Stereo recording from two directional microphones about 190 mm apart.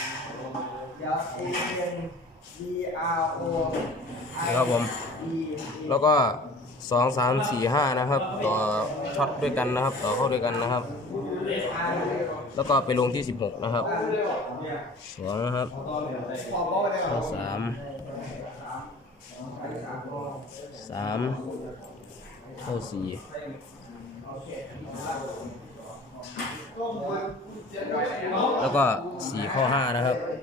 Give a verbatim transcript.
นะครับผมแล้วก็สองสามสี่ห้านะครับต่อช็อตด้วยกันนะครับต่อเข้าด้วยกันนะครับแล้วก็ไปลงที่สิบหกนะครับสองนะครับสามสามเข้าสี่แล้วก็สี่เข้าห้านะครับ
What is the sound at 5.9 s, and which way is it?
A man's voice, 20° left (ahead or behind).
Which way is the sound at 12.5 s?
20° left (ahead or behind).